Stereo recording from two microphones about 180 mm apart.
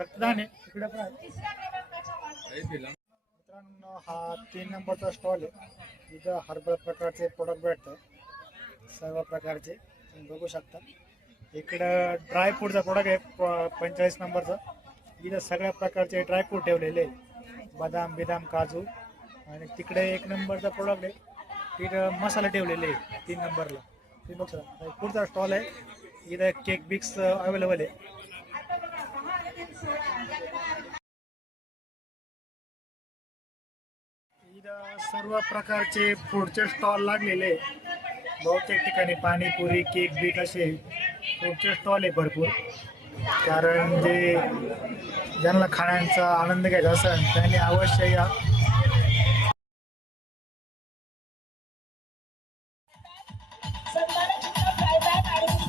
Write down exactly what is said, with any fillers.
रक्तदान आहे इकडे पण आहे मित्रांनो. हा तीन नंबरचा स्टॉल आहे. इथं हर्बल प्रकारचे प्रोडक्ट भेटतात सर्व प्रकारचे तुम्ही बघू शकता. इकडं ड्रायफ्रूटचा प्रोडक्ट आहे पंचेचाळीस नंबरचा. इथं सगळ्या प्रकारचे ड्रायफ्रूट ठेवलेले बदाम बिदाम काजू. आणि तिकडे एक नंबरचा प्रोडक्ट आहे तिथं मसाले ठेवलेले आहे तीन नंबरला. ते बघ पुढचा स्टॉल आहे. इथं केक बिक्स अवेलेबल आहे. इथं सर्व प्रकारचे फूडचे स्टॉल लागलेले बहुतेक ठिकाणी पाणीपुरी केक बीक असे फूडचे स्टॉल आहे भरपूर. कारण जे ज्यांना खाण्याचा आनंद घ्यायचा असेल त्यांनी अवश्य या.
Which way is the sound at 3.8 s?
Centre (ahead or behind).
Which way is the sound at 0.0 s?
5° right (ahead or behind).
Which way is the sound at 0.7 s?
15° right (ahead or behind).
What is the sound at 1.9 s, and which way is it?
Music, 25° left (ahead or behind).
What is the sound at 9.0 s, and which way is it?
A man's voice, 10° right (ahead or behind).